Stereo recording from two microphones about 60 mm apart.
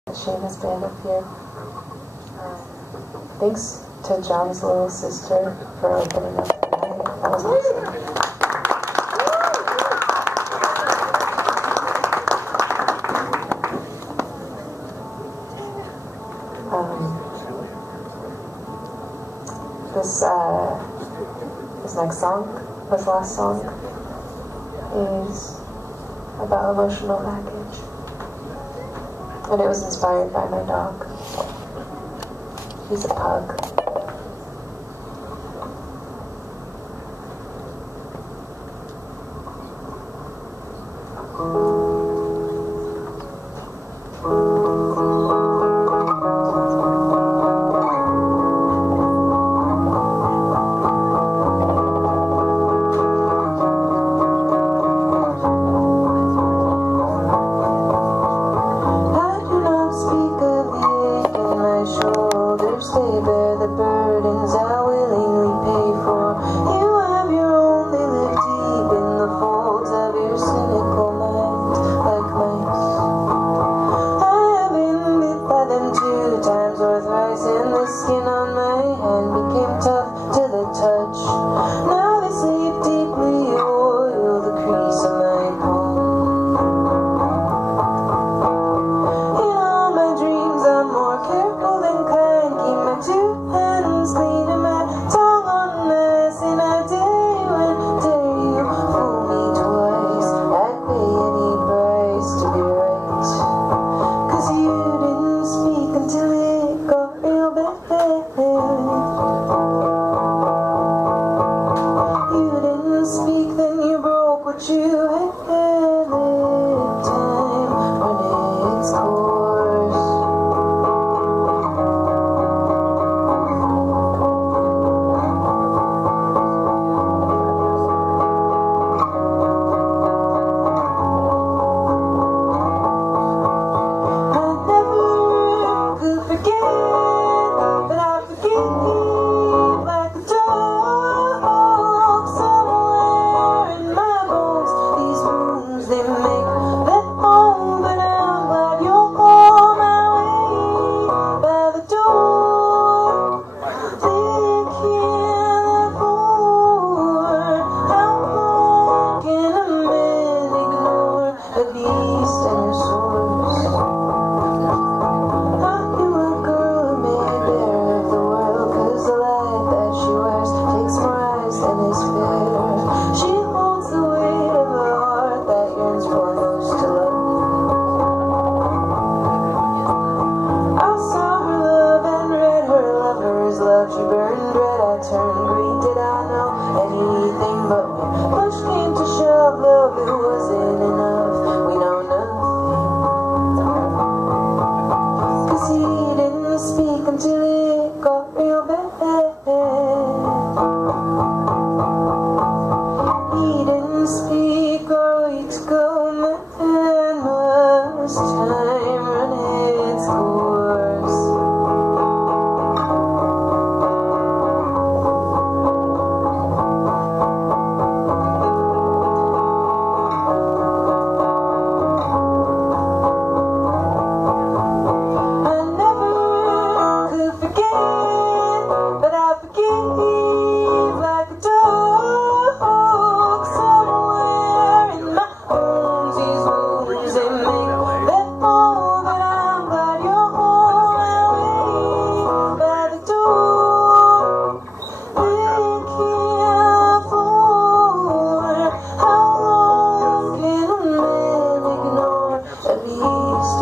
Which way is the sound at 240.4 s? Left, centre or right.
Left.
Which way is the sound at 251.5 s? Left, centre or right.
Right.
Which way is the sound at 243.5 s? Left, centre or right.
Left.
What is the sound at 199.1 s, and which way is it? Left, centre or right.
Music, centre.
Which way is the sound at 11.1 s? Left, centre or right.
Right.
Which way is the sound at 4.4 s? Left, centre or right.
Centre.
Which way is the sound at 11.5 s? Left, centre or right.
Right.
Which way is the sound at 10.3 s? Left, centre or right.
Right.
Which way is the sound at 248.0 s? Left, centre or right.
Centre.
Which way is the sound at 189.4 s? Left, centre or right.
Centre.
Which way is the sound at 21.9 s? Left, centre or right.
Centre.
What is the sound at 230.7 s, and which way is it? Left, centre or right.
Music, left.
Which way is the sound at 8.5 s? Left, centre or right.
Right.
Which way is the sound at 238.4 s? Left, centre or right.
Centre.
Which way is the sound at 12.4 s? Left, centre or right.
Right.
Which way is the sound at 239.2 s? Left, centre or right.
Right.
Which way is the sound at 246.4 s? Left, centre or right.
Left.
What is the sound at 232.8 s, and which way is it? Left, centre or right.
Music, left.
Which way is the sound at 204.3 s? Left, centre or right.
Left.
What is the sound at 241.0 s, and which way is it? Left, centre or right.
Music, right.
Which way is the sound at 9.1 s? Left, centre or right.
Right.